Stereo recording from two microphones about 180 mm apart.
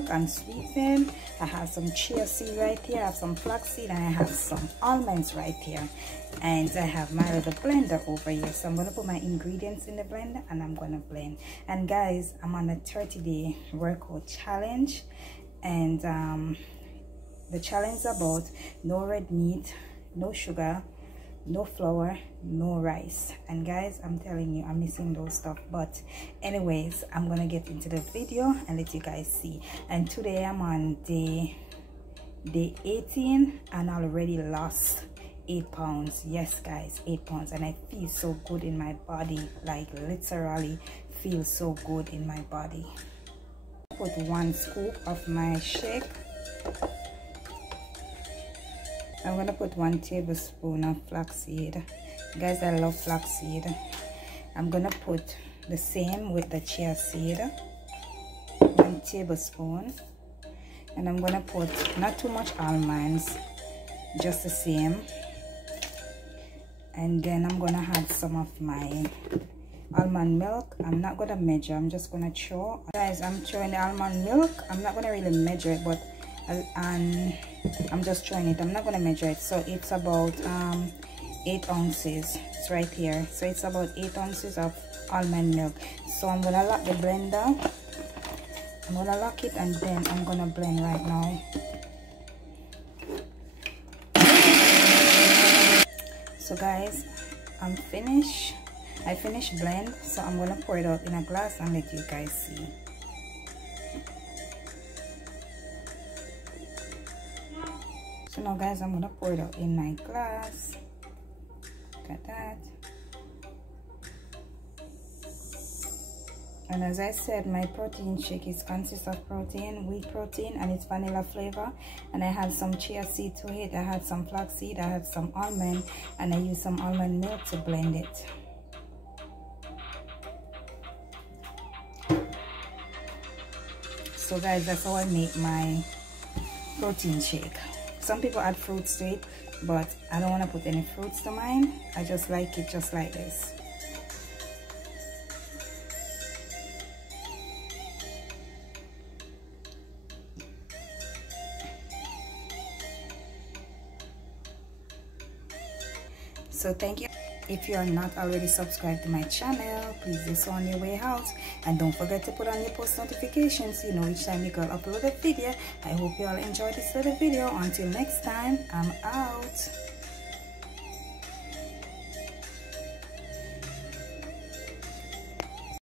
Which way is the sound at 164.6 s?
15° right (ahead or behind).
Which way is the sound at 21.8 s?
5° right (ahead or behind).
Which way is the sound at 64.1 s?
Centre (ahead or behind).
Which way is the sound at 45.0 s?
Centre (ahead or behind).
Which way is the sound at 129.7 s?
65° left (ahead or behind).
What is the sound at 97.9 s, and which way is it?
Speech, centre (ahead or behind).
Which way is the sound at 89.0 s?
5° right (ahead or behind).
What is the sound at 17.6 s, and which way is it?
Speech, centre (ahead or behind).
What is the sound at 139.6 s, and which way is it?
Speech, 5° right (ahead or behind).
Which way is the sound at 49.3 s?
5° left (ahead or behind).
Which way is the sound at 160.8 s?
10° right (ahead or behind).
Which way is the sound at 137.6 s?
5° right (ahead or behind).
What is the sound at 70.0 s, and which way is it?
Speech, 5° right (ahead or behind).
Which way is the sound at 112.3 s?
10° right (ahead or behind).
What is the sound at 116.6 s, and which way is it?
Speech, 10° right (ahead or behind).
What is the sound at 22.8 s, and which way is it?
A woman's voice, 5° right (ahead or behind).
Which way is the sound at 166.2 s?
15° right (ahead or behind).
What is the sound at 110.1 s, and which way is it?
Speech, 10° right (ahead or behind).